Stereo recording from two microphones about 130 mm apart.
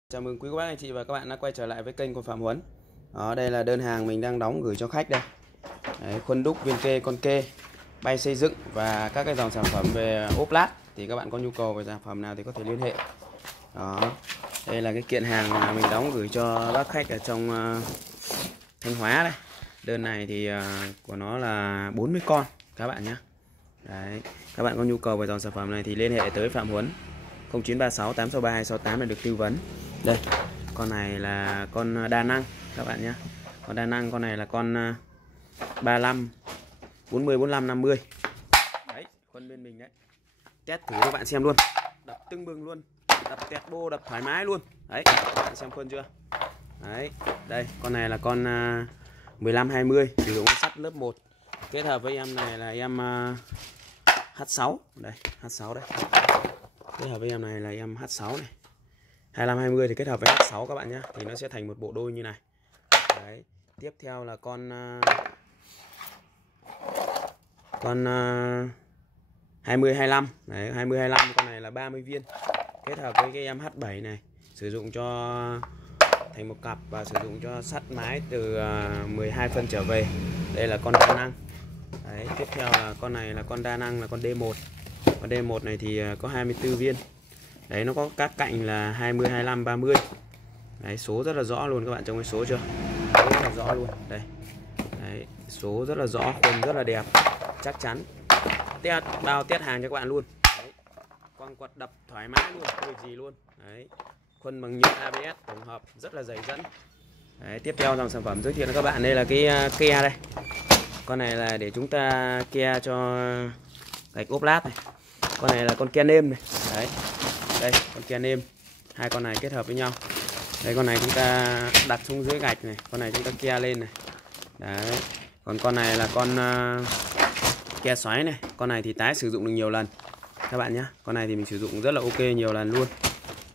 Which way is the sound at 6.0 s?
5° left (ahead or behind).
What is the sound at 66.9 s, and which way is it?
Scissors, 45° left (ahead or behind).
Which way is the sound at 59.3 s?
15° left (ahead or behind).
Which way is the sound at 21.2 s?
10° left (ahead or behind).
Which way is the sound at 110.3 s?
20° left (ahead or behind).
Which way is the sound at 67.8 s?
20° left (ahead or behind).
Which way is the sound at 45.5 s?
5° left (ahead or behind).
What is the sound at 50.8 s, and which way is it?
Speech, 35° left (ahead or behind).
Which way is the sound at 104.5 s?
15° left (ahead or behind).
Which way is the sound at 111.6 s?
10° left (ahead or behind).